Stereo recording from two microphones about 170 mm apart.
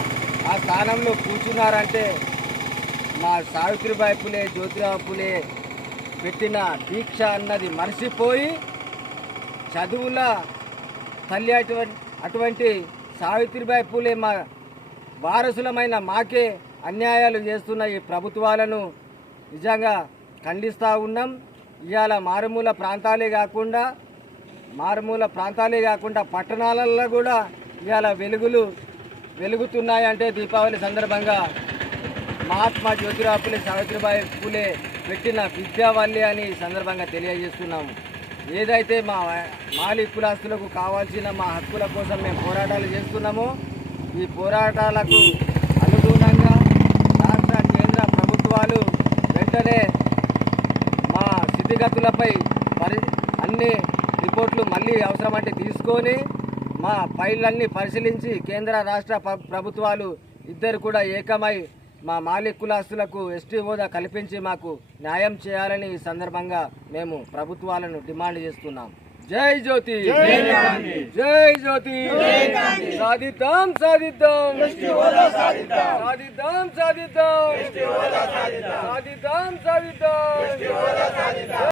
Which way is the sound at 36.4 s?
90° left.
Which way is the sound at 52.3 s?
45° right (ahead or behind).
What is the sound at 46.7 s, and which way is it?
Vehicle, 45° right (ahead or behind).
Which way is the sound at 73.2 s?
10° left (ahead or behind).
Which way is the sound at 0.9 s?
50° right (ahead or behind).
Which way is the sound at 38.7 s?
20° left (ahead or behind).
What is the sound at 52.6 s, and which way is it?
Vehicle, 45° right (ahead or behind).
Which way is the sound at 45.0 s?
80° left.